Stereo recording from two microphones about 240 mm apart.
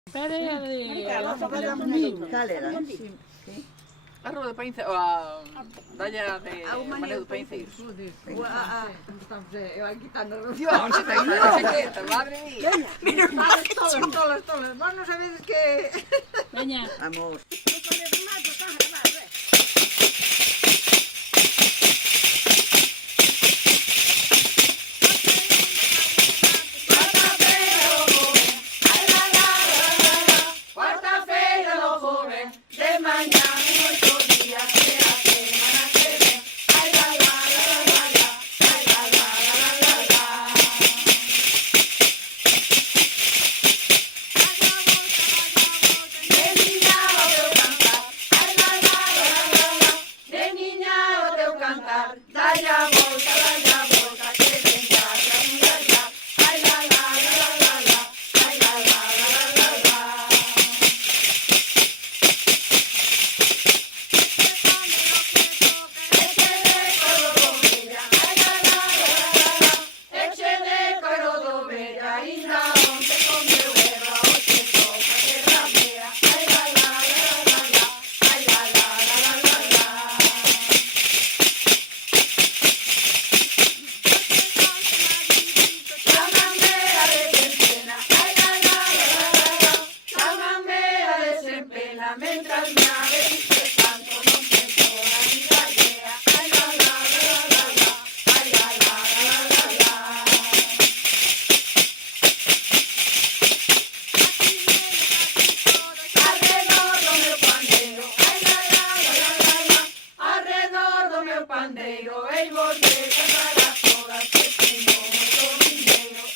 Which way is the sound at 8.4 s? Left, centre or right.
Left.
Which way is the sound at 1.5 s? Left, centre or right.
Centre.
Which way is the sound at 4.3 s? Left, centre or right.
Centre.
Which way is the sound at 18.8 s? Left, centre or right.
Left.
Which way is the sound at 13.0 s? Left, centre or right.
Left.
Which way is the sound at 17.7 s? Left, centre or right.
Left.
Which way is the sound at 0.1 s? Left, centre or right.
Centre.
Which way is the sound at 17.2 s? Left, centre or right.
Left.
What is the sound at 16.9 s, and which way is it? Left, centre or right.
Speech, left.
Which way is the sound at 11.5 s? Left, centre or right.
Centre.